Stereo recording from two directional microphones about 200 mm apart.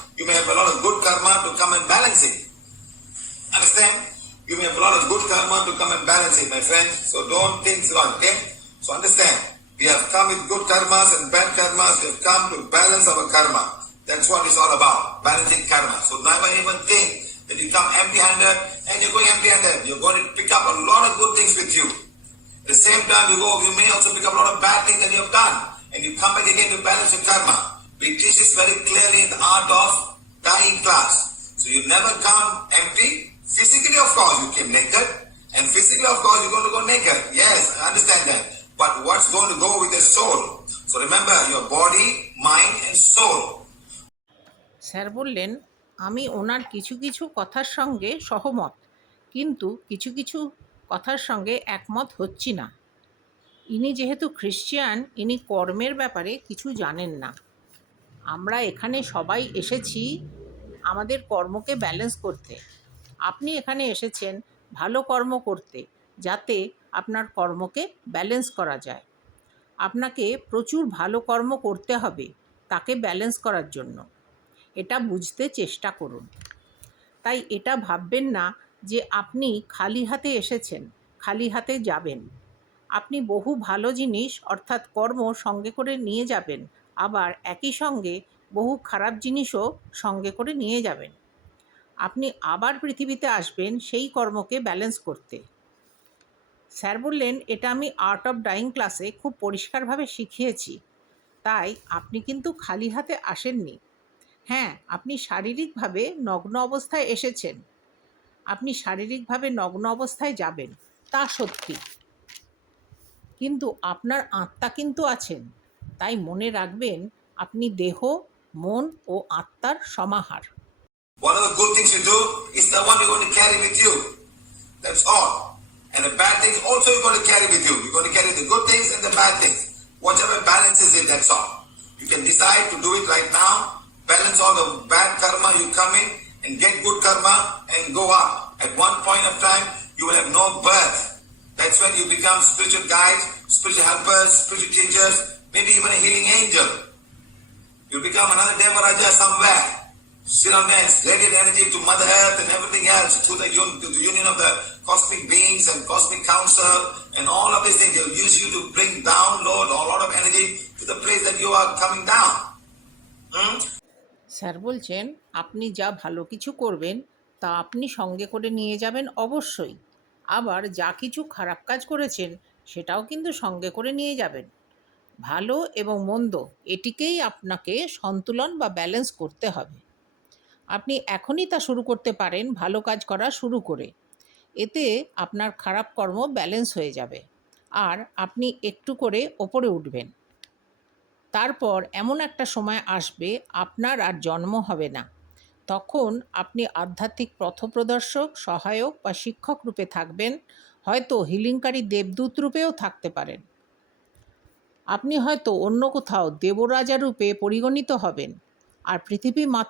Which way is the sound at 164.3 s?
20° right (ahead or behind).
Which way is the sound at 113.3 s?
25° right (ahead or behind).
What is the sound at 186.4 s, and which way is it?
A woman's voice, 35° right (ahead or behind).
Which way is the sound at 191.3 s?
35° right (ahead or behind).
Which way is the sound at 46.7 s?
25° right (ahead or behind).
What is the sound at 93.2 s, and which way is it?
Speech, 25° right (ahead or behind).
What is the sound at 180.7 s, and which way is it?
Speech, 35° right (ahead or behind).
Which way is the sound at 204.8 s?
20° right (ahead or behind).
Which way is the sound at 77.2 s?
30° right (ahead or behind).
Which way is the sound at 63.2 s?
20° right (ahead or behind).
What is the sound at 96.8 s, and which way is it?
Speech, 25° right (ahead or behind).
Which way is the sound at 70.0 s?
25° right (ahead or behind).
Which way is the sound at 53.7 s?
30° right (ahead or behind).